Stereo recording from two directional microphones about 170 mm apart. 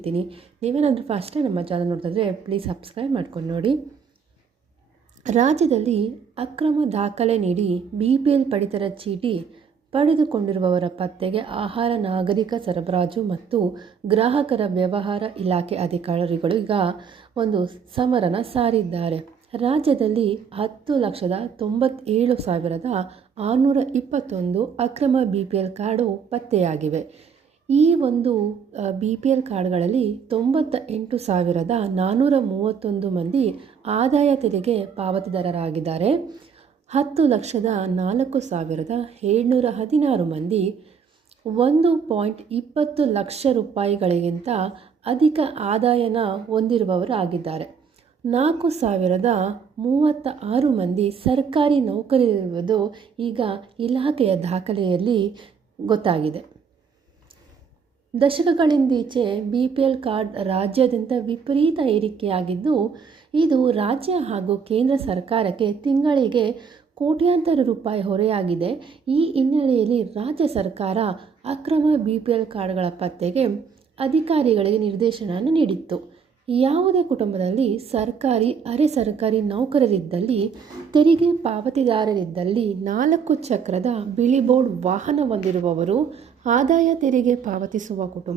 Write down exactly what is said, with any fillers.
ಇದ್ದೀನಿ. ನೀವೇನಾದರೂ first time ನಮ್ಮ ಚಾನಲ್ ನೋಡ್ತಿದ್ರೆ ಪ್ಲೀಸ್ ಸಬ್ಸ್ಕ್ರೈಬ್ ಮಾಡ್ಕೊಂಡು ನೋಡಿ. ರಾಜ್ಯದಲ್ಲಿ ಅಕ್ರಮ ದಾಖಲೆ ನೀಡಿ ಬಿ ಪಿ ಎಲ್ ಪಡಿತರ ಚೀಟಿ ಪಡೆದುಕೊಂಡಿರುವವರ ಪತ್ತೆಗೆ ಆಹಾರ ನಾಗರಿಕ ಸರಬರಾಜು ಮತ್ತು ಗ್ರಾಹಕರ ವ್ಯವಹಾರ ಇಲಾಖೆ ಅಧಿಕಾರಿಗಳು ಈಗ ಒಂದು ಸಮರನ ಸಾರಿದ್ದಾರೆ. ರಾಜ್ಯದಲ್ಲಿ ಹತ್ತು ಲಕ್ಷದ ತೊಂಬತ್ತೇಳು ಸಾವಿರದ ಆರುನೂರ ಇಪ್ಪತ್ತೊಂದು ಅಕ್ರಮ ಬಿ ಪಿ ಎಲ್ ಕಾರ್ಡು ಪತ್ತೆಯಾಗಿವೆ. ಈ ಒಂದು ಬಿ ಪಿ ಎಲ್ ಕಾರ್ಡ್ಗಳಲ್ಲಿ ತೊಂಬತ್ತ ಎಂಟು ಸಾವಿರದ ನಾನ್ನೂರ ಮೂವತ್ತೊಂದು ಮಂದಿ ಆದಾಯ ತೆರಿಗೆ ಪಾವತಿದಾರರಾಗಿದ್ದಾರೆ. ಹತ್ತು ಲಕ್ಷದ ನಾಲ್ಕು ಸಾವಿರದ ಏಳ್ನೂರ ಹದಿನಾರು ಮಂದಿ ಒಂದು ಪಾಯಿಂಟ್ ಇಪ್ಪತ್ತು ಲಕ್ಷ ರೂಪಾಯಿಗಳಿಗಿಂತ ಅಧಿಕ ಆದಾಯನ ಹೊಂದಿರುವವರಾಗಿದ್ದಾರೆ. ನಾಲ್ಕು ಸಾವಿರದ ಮೂವತ್ತ ಆರು ಮಂದಿ ಸರ್ಕಾರಿ ನೌಕರರಿರುವುದು ಈಗ ಇಲಾಖೆಯ ದಾಖಲೆಯಲ್ಲಿ ಗೊತ್ತಾಗಿದೆ. ದಶಕಗಳಿಂದೀಚೆ ಬಿ ಪಿ ಎಲ್ ಕಾರ್ಡ್ ರಾಜ್ಯಾದ್ಯಂತ ವಿಪರೀತ ಏರಿಕೆಯಾಗಿದ್ದು, ಇದು ರಾಜ್ಯ ಹಾಗೂ ಕೇಂದ್ರ ಸರ್ಕಾರಕ್ಕೆ ತಿಂಗಳಿಗೆ ಕೋಟ್ಯಾಂತರ ರೂಪಾಯಿ ಹೊರೆಯಾಗಿದೆ. ಈ ಹಿನ್ನೆಲೆಯಲ್ಲಿ ರಾಜ್ಯ ಸರ್ಕಾರ ಅಕ್ರಮ ಬಿ ಪಿ ಎಲ್ ಕಾರ್ಡ್ಗಳ ಪತ್ತೆಗೆ ಅಧಿಕಾರಿಗಳಿಗೆ ನಿರ್ದೇಶನ ನೀಡಿತ್ತು. ಯಾವುದೇ ಕುಟುಂಬದಲ್ಲಿ ಸರ್ಕಾರಿ ಅರೆ ಸರ್ಕಾರಿ ನೌಕರರಿದ್ದಲ್ಲಿ, ತೆರಿಗೆ ಪಾವತಿದಾರರಿದ್ದಲ್ಲಿ, ನಾಲ್ಕು ಚಕ್ರದ ಬಿಳಿ ಬೋರ್ಡ್ ವಾಹನ ಹೊಂದಿರುವವರು, ಆದಾಯ ತೆರಿಗೆ ಪಾವತಿಸುವ ಕುಟುಂಬ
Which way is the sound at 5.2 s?
45° right (ahead or behind).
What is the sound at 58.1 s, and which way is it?
A woman's voice, 30° right (ahead or behind).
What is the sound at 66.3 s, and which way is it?
A woman's voice, 30° right (ahead or behind).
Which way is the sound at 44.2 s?
40° right (ahead or behind).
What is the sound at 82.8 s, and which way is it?
A woman's voice, 50° right (ahead or behind).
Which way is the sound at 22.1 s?
35° right (ahead or behind).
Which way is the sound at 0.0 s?
35° right (ahead or behind).